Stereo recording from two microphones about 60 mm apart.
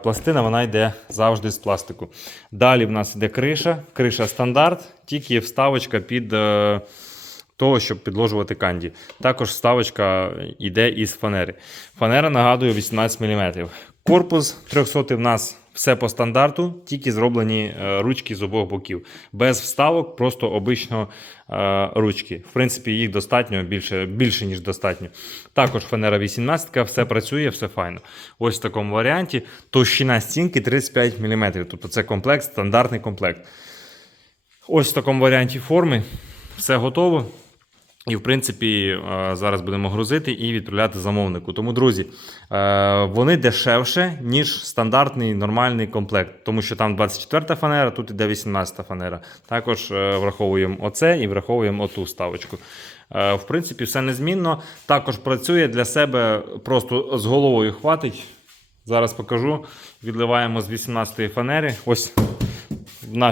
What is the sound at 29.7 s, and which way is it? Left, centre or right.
Speech, right.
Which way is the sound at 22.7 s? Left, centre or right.
Right.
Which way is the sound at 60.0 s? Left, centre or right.
Centre.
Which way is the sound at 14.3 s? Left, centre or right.
Right.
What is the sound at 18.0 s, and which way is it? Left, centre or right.
A man's voice, right.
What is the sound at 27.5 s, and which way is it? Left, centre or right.
Speech, right.